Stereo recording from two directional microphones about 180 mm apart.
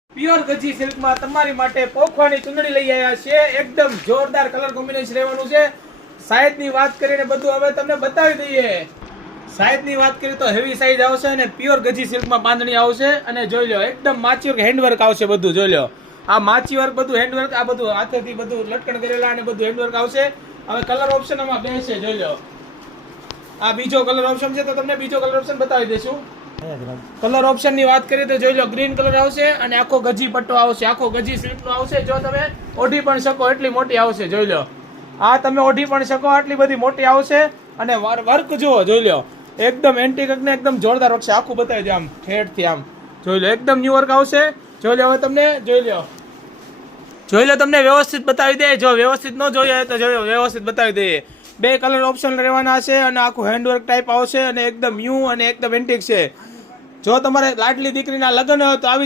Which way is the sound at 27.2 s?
20° right (ahead or behind).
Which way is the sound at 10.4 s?
25° right (ahead or behind).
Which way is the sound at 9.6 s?
90° right.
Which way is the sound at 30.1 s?
15° right (ahead or behind).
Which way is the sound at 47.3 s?
Centre (ahead or behind).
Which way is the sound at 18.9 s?
50° right (ahead or behind).